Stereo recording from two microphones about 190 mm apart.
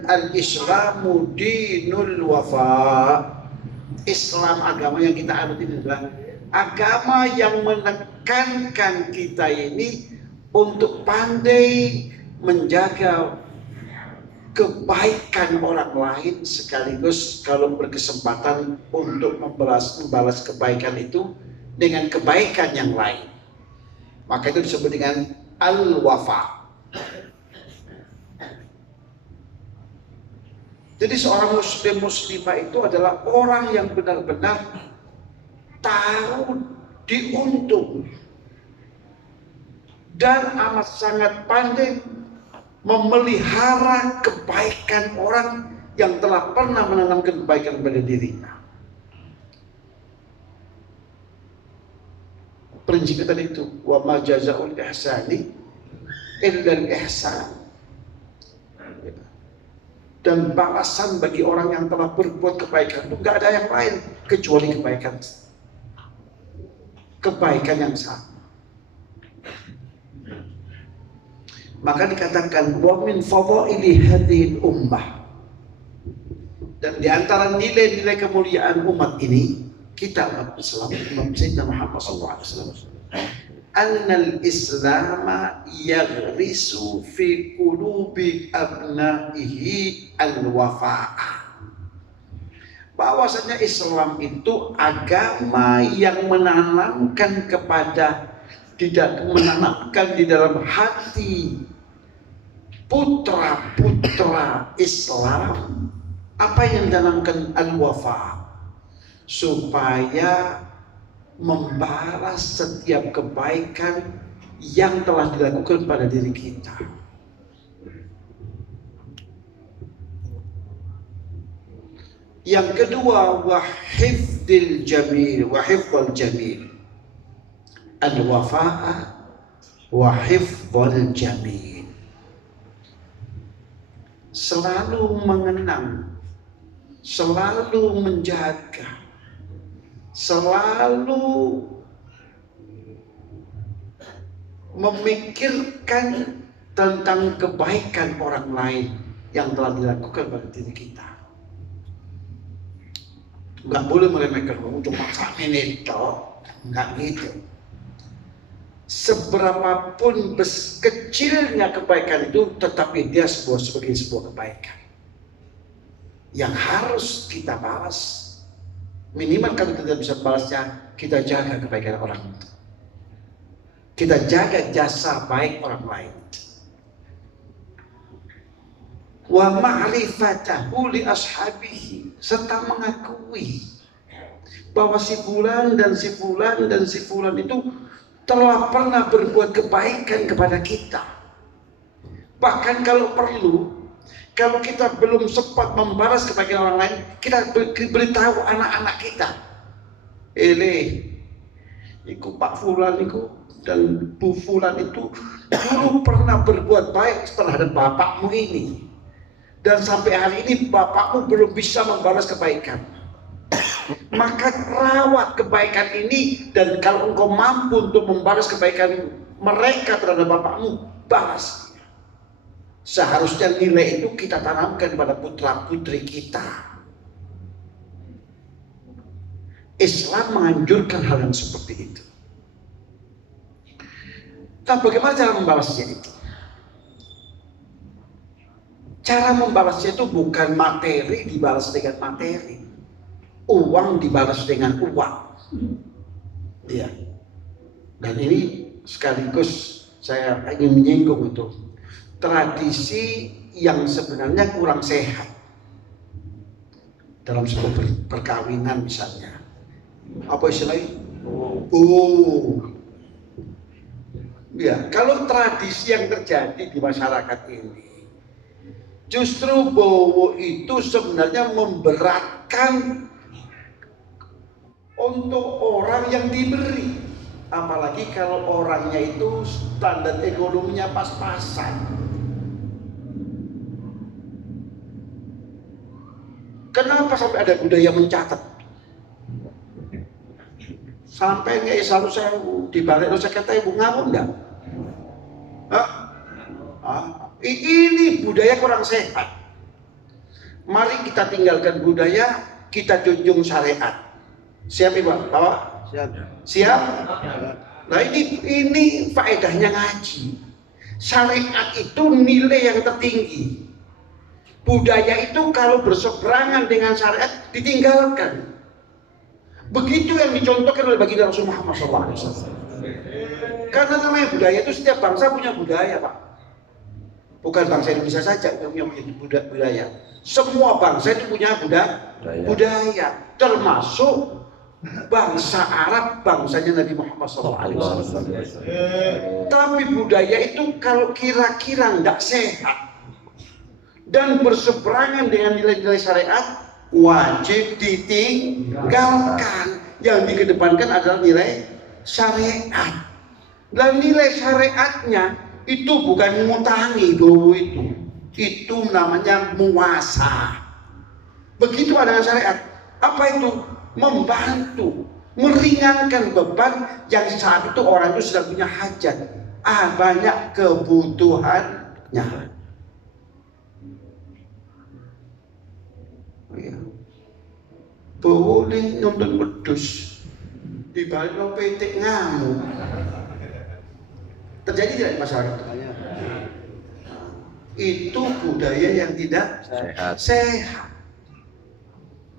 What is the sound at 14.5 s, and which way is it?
Speech, 60° right (ahead or behind).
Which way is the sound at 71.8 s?
60° right (ahead or behind).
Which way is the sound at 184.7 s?
60° right (ahead or behind).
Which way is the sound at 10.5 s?
60° right (ahead or behind).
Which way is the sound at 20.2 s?
65° right (ahead or behind).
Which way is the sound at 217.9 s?
60° right (ahead or behind).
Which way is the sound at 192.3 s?
60° right (ahead or behind).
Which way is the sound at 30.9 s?
60° right (ahead or behind).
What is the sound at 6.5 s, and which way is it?
Speech, 60° right (ahead or behind).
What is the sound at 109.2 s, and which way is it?
A man's voice, 60° right (ahead or behind).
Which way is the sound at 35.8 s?
60° right (ahead or behind).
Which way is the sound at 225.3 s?
60° right (ahead or behind).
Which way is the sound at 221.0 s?
60° right (ahead or behind).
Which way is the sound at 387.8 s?
70° right (ahead or behind).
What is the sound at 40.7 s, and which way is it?
A man's voice, 65° right (ahead or behind).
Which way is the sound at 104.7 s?
60° right (ahead or behind).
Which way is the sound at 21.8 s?
60° right (ahead or behind).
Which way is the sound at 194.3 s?
60° right (ahead or behind).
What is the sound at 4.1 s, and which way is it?
Speech, 60° right (ahead or behind).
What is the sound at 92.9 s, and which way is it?
A man's voice, 60° right (ahead or behind).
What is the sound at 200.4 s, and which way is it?
A man's voice, 60° right (ahead or behind).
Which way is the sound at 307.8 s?
60° right (ahead or behind).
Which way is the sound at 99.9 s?
65° right (ahead or behind).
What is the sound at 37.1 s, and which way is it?
A man's voice, 60° right (ahead or behind).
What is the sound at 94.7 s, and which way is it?
A man's voice, 65° right (ahead or behind).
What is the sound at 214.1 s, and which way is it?
Speech, 60° right (ahead or behind).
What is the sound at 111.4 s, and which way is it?
A man's voice, 60° right (ahead or behind).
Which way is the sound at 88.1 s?
60° right (ahead or behind).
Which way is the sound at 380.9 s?
70° right (ahead or behind).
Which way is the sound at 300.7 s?
60° right (ahead or behind).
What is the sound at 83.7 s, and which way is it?
A man's voice, 65° right (ahead or behind).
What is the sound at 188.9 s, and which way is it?
A man's voice, 65° right (ahead or behind).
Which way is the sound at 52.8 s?
60° right (ahead or behind).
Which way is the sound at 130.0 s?
60° right (ahead or behind).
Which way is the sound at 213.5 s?
15° right (ahead or behind).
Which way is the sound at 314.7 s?
60° right (ahead or behind).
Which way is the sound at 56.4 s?
60° right (ahead or behind).